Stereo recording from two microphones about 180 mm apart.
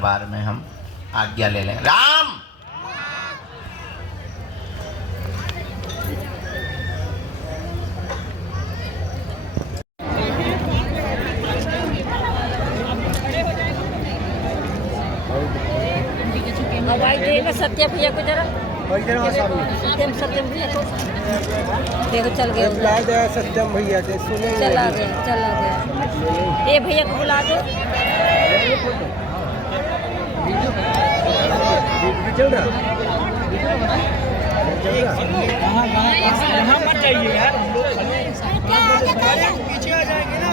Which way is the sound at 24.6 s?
25° left (ahead or behind).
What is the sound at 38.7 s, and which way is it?
Speech, 55° left (ahead or behind).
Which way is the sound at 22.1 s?
30° left (ahead or behind).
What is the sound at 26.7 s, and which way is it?
Speech, 30° left (ahead or behind).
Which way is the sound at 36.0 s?
45° left (ahead or behind).